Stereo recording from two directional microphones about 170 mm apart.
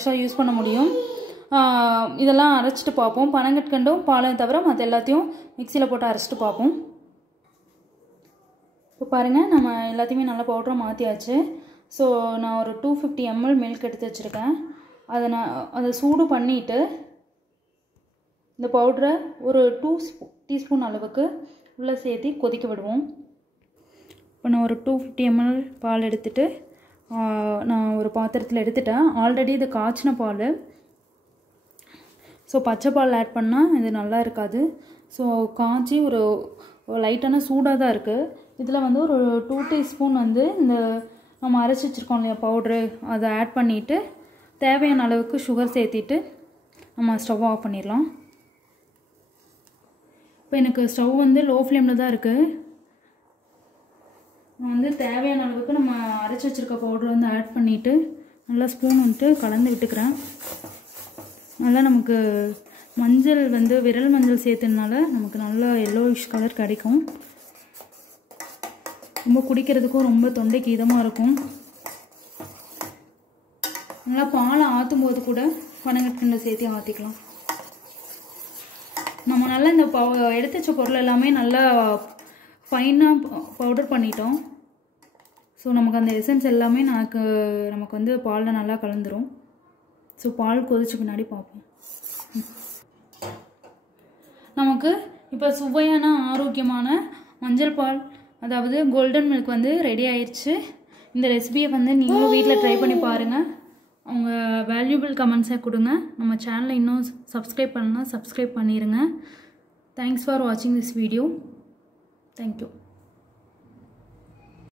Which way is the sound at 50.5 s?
50° left (ahead or behind).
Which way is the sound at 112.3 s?
20° right (ahead or behind).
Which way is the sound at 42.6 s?
Centre (ahead or behind).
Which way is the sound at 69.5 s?
50° left (ahead or behind).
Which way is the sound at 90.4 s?
55° left (ahead or behind).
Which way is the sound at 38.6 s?
20° left (ahead or behind).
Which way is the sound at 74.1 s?
55° left (ahead or behind).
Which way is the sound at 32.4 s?
Centre (ahead or behind).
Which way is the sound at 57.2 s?
55° left (ahead or behind).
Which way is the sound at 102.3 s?
20° right (ahead or behind).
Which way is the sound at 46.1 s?
Centre (ahead or behind).